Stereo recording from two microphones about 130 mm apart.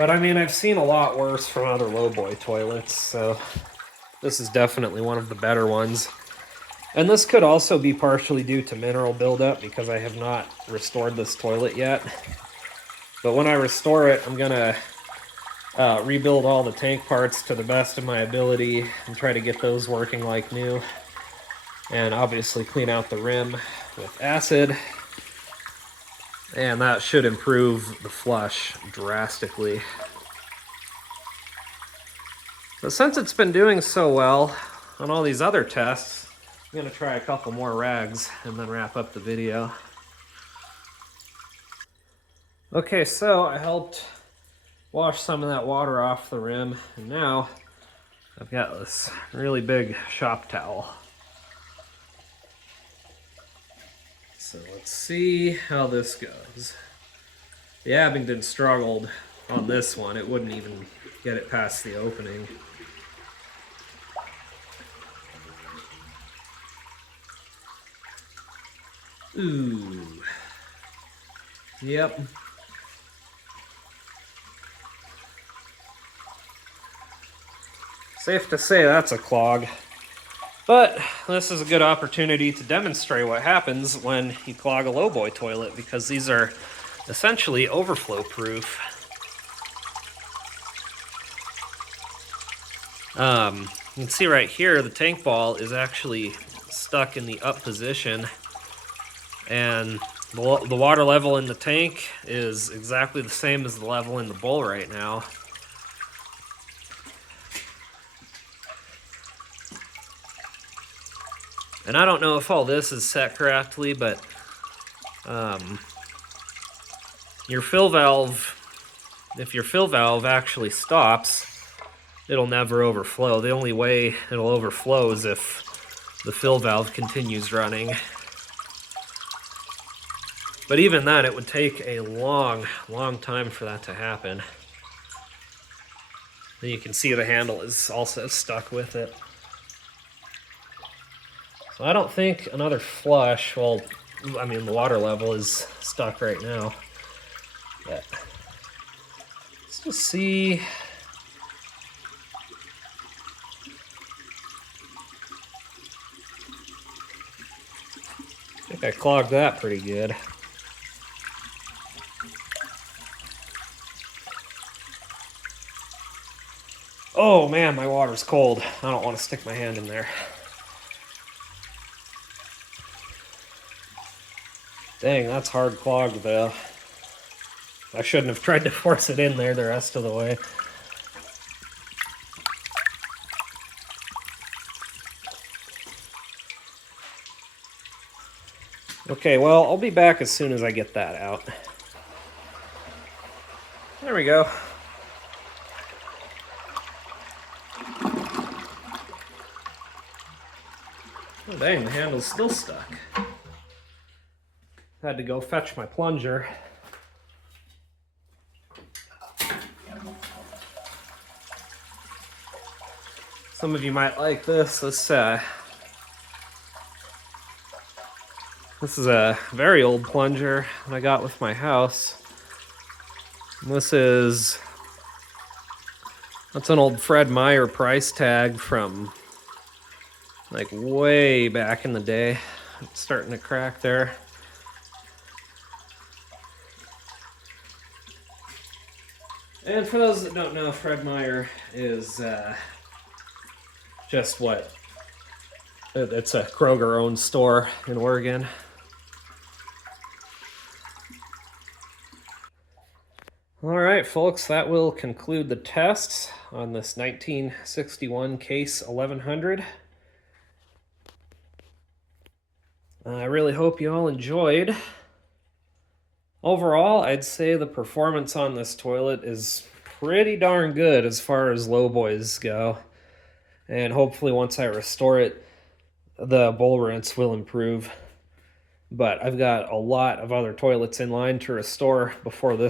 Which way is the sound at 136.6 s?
Centre (ahead or behind).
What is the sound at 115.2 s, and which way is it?
Speech, 10° left (ahead or behind).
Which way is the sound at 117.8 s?
15° left (ahead or behind).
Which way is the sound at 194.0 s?
10° left (ahead or behind).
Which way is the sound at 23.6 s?
35° left (ahead or behind).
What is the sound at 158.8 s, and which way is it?
Speech, centre (ahead or behind).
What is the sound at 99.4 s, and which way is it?
Speech, 5° left (ahead or behind).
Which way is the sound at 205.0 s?
15° left (ahead or behind).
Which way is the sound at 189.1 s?
5° left (ahead or behind).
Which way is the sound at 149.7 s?
5° left (ahead or behind).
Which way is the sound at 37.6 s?
Centre (ahead or behind).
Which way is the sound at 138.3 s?
5° right (ahead or behind).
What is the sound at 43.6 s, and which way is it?
Speech, 45° left (ahead or behind).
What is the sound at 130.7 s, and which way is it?
Speech, 15° left (ahead or behind).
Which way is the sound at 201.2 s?
Centre (ahead or behind).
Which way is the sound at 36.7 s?
25° left (ahead or behind).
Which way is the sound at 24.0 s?
10° left (ahead or behind).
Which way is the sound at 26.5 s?
5° left (ahead or behind).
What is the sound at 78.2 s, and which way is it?
Speech, 15° right (ahead or behind).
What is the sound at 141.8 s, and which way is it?
Speech, 5° left (ahead or behind).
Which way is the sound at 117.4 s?
15° left (ahead or behind).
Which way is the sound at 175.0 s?
5° right (ahead or behind).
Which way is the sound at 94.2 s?
5° left (ahead or behind).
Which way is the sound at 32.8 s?
5° left (ahead or behind).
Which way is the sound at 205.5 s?
5° right (ahead or behind).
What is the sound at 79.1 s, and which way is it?
Speech, centre (ahead or behind).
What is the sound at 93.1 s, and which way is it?
Speech, 5° left (ahead or behind).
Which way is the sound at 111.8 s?
10° left (ahead or behind).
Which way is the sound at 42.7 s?
20° left (ahead or behind).